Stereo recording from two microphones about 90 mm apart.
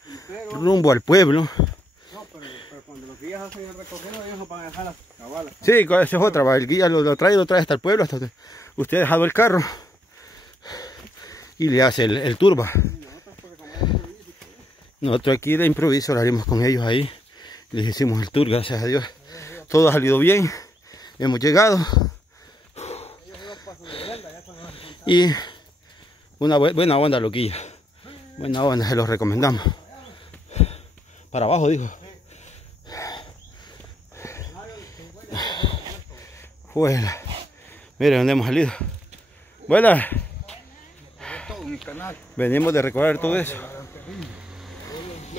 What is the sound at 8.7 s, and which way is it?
Speech, 20° left (ahead or behind).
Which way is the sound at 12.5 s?
30° left (ahead or behind).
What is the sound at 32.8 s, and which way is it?
Wild animals, 40° left (ahead or behind).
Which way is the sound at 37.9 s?
Centre (ahead or behind).